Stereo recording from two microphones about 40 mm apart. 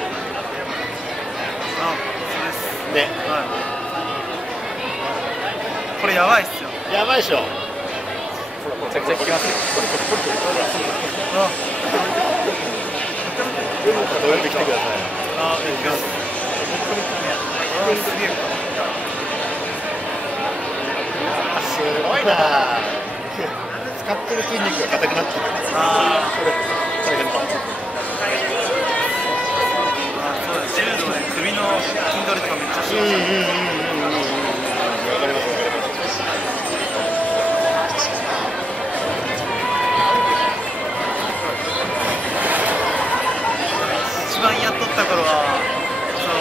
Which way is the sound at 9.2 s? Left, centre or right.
Left.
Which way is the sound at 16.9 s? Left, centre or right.
Left.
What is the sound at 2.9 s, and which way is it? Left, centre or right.
Speech, centre.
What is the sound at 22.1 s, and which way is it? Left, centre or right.
A man's voice, centre.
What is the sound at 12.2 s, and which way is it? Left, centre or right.
Chatter, left.